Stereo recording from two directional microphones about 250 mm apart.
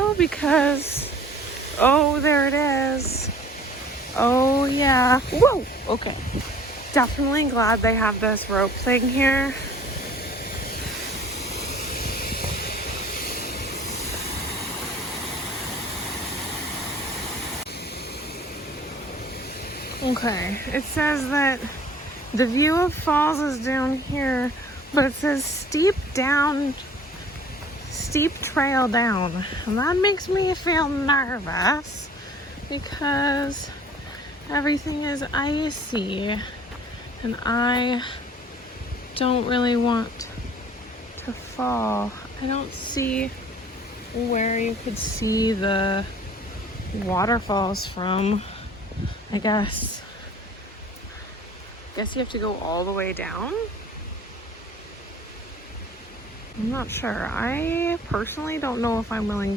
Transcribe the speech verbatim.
because, oh, there it is. Oh, yeah. Whoa, okay. Definitely glad they have this rope thing here. Okay, it says that the view of falls is down here, but it says steep down, steep trail down. And that makes me feel nervous because everything is icy and I don't really want to fall. I don't see where you could see the waterfalls from. I guess. Guess you have to go all the way down? I'm not sure. I personally don't know if I'm willing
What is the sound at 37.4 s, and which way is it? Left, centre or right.
Speech, centre.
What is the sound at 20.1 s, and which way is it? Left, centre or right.
Speech, centre.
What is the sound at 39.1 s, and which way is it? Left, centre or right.
Speech, left.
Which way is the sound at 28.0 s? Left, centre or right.
Centre.